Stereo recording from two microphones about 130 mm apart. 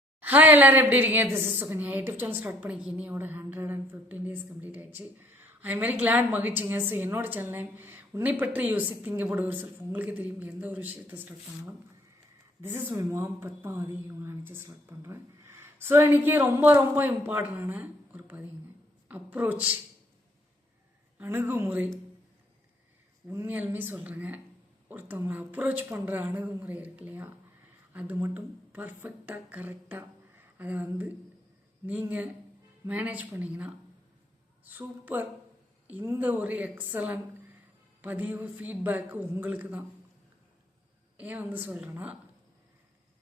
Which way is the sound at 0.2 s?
15° right (ahead or behind).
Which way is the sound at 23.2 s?
15° right (ahead or behind).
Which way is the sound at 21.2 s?
15° right (ahead or behind).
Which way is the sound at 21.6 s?
15° right (ahead or behind).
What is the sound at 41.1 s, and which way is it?
Speech, 15° right (ahead or behind).